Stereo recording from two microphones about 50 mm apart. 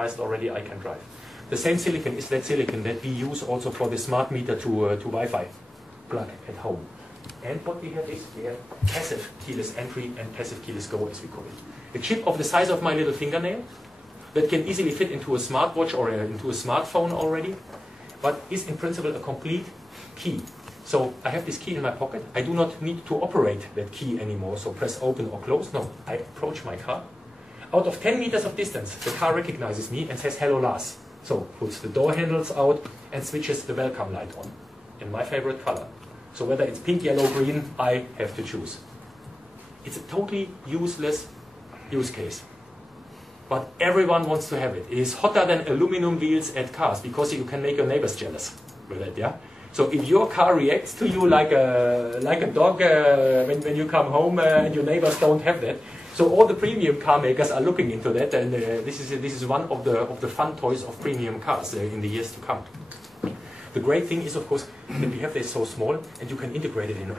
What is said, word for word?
already I can drive. The same silicon is that silicon that we use also for the smart meter to, uh, to Wi-Fi plug at home. And what we have is we have passive keyless entry and passive keyless go, as we call it. A chip of the size of my little fingernail that can easily fit into a smartwatch or a, into a smartphone already, but is in principle a complete key. So I have this key in my pocket. I do not need to operate that key anymore, so press open or close. No, I approach my car. Out of ten meters of distance, the car recognizes me and says, hello, Lars. So puts the door handles out and switches the welcome light on in my favorite color. So whether it's pink, yellow, green, I have to choose. It's a totally useless use case. But everyone wants to have it. It is hotter than aluminum wheels at cars because you can make your neighbors jealous with it, yeah? So if your car reacts to you like a, like a dog uh, when, when you come home uh, and your neighbors don't have that, so all the premium car makers are looking into that, and uh, this is this is one of the of the fun toys of premium cars uh, in the years to come. The great thing is, of course, that we have this so small, and you can integrate it in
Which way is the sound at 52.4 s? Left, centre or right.
Right.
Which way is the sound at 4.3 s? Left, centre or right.
Centre.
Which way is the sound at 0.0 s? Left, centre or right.
Centre.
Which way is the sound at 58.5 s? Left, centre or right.
Centre.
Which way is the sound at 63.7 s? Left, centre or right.
Centre.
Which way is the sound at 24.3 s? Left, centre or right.
Centre.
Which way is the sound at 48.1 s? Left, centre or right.
Centre.